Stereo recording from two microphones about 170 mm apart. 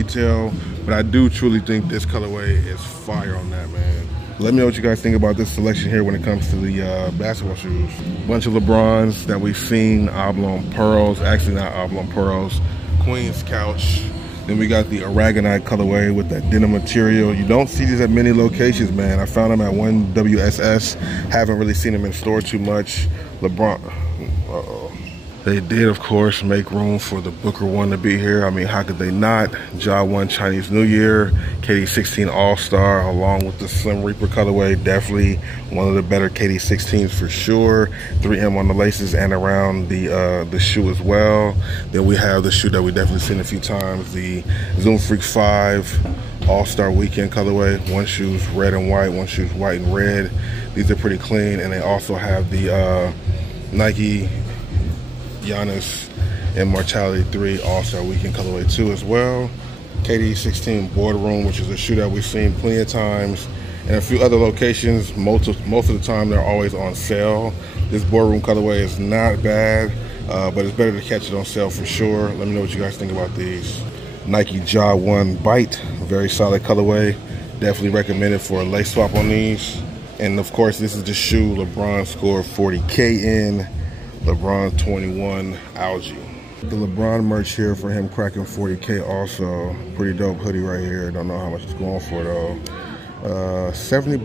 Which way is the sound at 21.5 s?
Centre (ahead or behind).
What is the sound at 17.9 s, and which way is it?
Speech, 10° right (ahead or behind).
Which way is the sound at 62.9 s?
15° right (ahead or behind).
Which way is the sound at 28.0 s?
5° left (ahead or behind).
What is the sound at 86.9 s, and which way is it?
Speech, 15° left (ahead or behind).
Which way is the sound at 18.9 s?
Centre (ahead or behind).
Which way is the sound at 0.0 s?
Centre (ahead or behind).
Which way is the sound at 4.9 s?
Centre (ahead or behind).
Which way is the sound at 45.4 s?
10° right (ahead or behind).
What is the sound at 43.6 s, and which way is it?
Speech, 5° right (ahead or behind).